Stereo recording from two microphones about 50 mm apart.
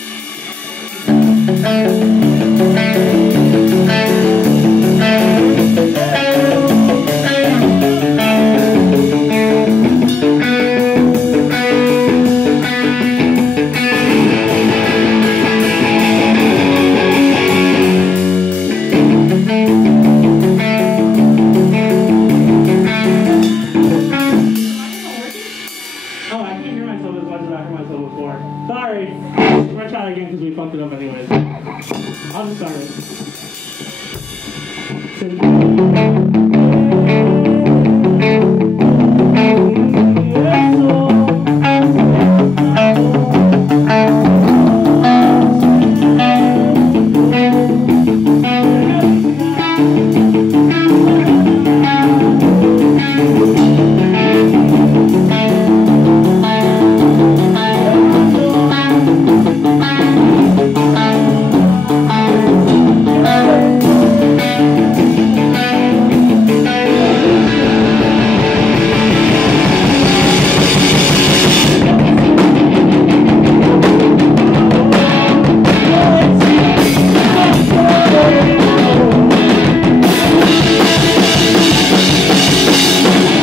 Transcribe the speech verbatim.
Sorry. We're gonna try it again because we fucked it up anyways. I'll just start it.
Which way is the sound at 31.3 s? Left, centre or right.
Centre.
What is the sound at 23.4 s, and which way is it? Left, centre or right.
Music, centre.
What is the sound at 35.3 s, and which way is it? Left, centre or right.
Music, right.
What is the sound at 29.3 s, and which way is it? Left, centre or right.
Music, right.